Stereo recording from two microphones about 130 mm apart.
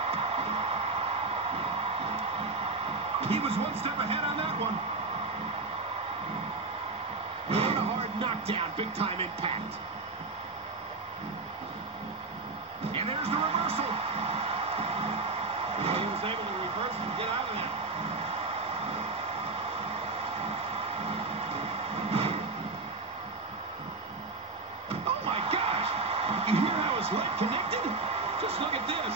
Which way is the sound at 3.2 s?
50° right (ahead or behind).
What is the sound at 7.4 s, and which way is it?
Music, 50° right (ahead or behind).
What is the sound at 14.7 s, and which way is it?
Music, 45° right (ahead or behind).